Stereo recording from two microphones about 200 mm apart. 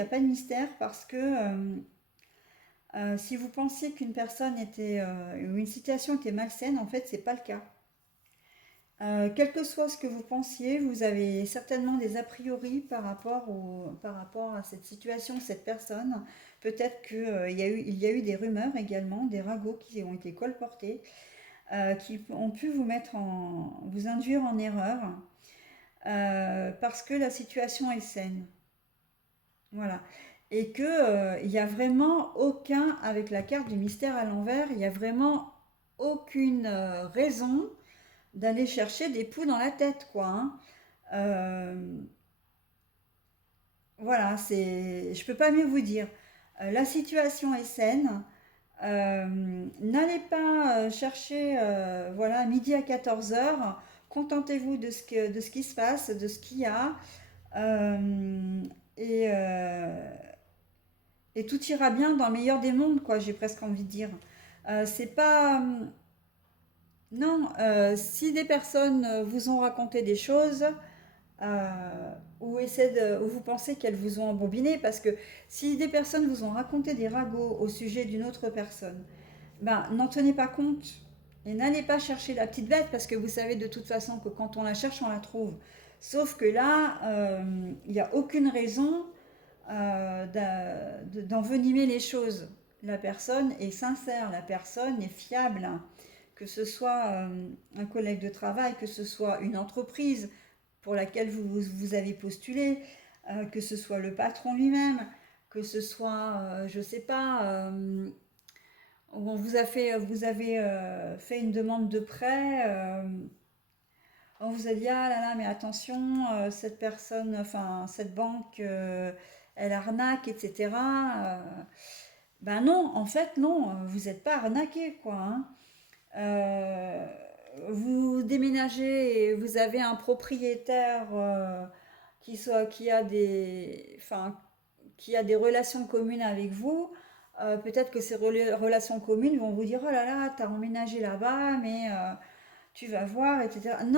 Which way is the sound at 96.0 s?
50° right (ahead or behind).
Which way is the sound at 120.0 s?
50° right (ahead or behind).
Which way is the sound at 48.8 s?
45° right (ahead or behind).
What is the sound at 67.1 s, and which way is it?
Speech, 45° right (ahead or behind).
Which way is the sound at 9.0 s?
45° right (ahead or behind).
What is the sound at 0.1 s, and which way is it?
Speech, 45° right (ahead or behind).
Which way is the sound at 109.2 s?
55° right (ahead or behind).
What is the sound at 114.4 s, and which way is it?
Speech, 45° right (ahead or behind).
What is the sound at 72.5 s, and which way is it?
Speech, 50° right (ahead or behind).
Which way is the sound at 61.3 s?
45° right (ahead or behind).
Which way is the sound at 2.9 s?
45° right (ahead or behind).